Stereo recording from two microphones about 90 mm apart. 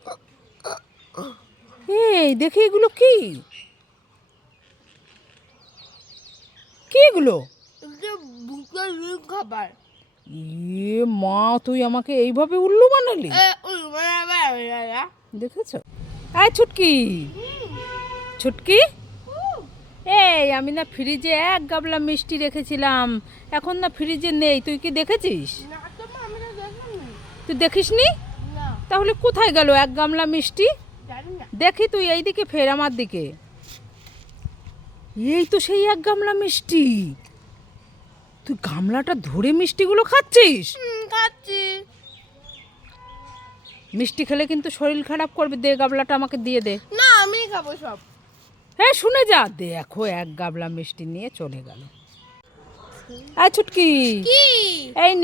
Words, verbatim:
এই দেখি এগুলো কি কি এগুলো? খাবার। ইয়ে মা, তুই আমাকে এইভাবে উল্লু বানালি? দেখেছ? আয় ছুটকি, ছুটকি, এই আমি না ফ্রিজে এক গাবলা মিষ্টি রেখেছিলাম, এখন না ফ্রিজে নেই। তুই কি দেখেছিস? তুই দেখিসনি? তাহলে কোথায় গেল এক গামলা মিষ্টি? দেখি তুই এইদিকে ফের আমার দিকে। এই তো সেই এক গামলা মিষ্টি। তুই গামলাটা ধরে মিষ্টিগুলো খাচ্ছিস? খাচ্ছি। মিষ্টি খেলে কিন্তু শরীর খারাপ করবে। দে গামলাটা আমাকে দিয়ে দে। না আমি খাবো সব। হ্যাঁ শুনে যা। দেখো এক গামলা মিষ্টি নিয়ে চলে গেল। আয় ছুটকি, এই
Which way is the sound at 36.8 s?
25° left (ahead or behind).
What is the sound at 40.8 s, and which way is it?
Child singing, 50° left (ahead or behind).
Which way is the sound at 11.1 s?
50° left (ahead or behind).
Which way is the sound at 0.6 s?
60° left (ahead or behind).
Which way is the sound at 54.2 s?
55° left (ahead or behind).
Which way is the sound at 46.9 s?
65° left (ahead or behind).